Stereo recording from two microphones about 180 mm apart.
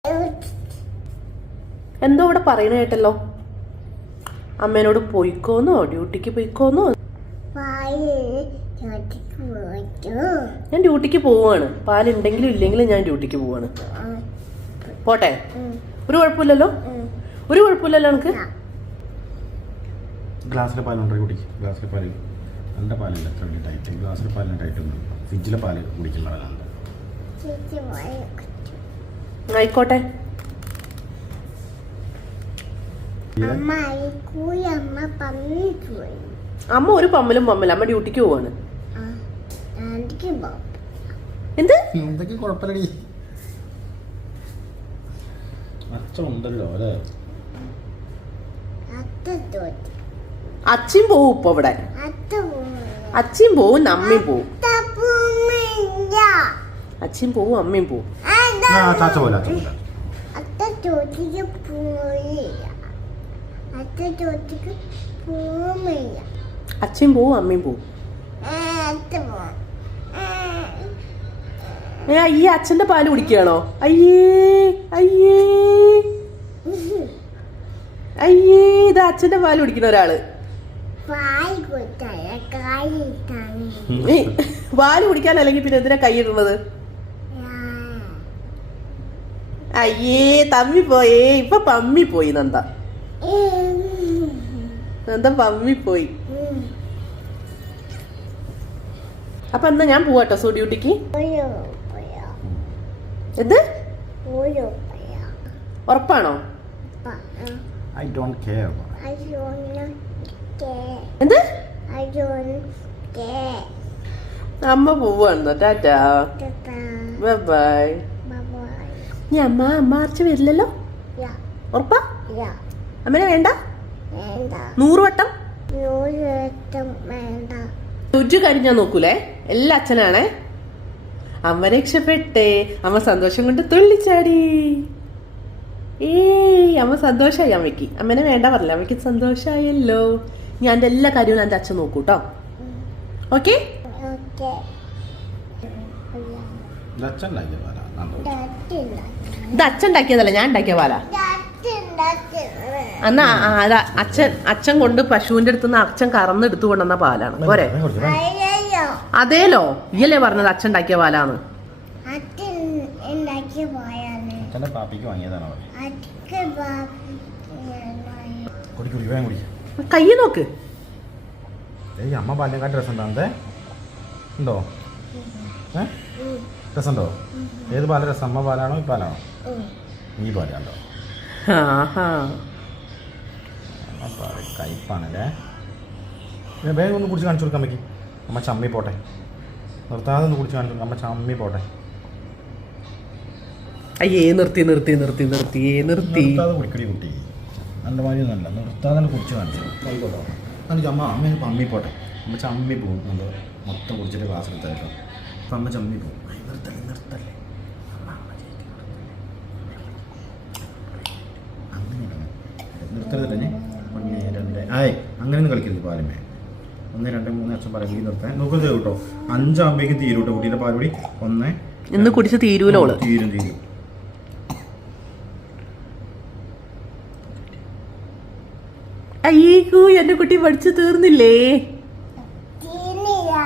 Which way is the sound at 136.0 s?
25° left (ahead or behind).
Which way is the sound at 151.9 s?
10° right (ahead or behind).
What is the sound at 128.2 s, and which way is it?
A woman's voice, 15° left (ahead or behind).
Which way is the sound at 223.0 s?
20° right (ahead or behind).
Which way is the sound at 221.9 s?
5° right (ahead or behind).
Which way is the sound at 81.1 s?
15° right (ahead or behind).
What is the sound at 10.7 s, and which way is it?
A woman's voice, 10° left (ahead or behind).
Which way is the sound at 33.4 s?
5° right (ahead or behind).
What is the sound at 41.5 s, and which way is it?
A woman's voice, 10° left (ahead or behind).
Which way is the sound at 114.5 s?
25° left (ahead or behind).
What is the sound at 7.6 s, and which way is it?
Child singing, 5° right (ahead or behind).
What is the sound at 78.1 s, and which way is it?
A woman's voice, 20° left (ahead or behind).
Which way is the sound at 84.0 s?
15° left (ahead or behind).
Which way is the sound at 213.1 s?
15° right (ahead or behind).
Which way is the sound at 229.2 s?
5° right (ahead or behind).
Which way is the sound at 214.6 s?
10° right (ahead or behind).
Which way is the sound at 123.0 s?
20° left (ahead or behind).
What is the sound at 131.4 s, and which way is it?
A woman's voice, 20° left (ahead or behind).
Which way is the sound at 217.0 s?
15° right (ahead or behind).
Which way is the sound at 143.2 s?
25° left (ahead or behind).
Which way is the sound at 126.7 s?
5° right (ahead or behind).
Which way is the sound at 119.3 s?
20° left (ahead or behind).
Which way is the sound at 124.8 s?
15° left (ahead or behind).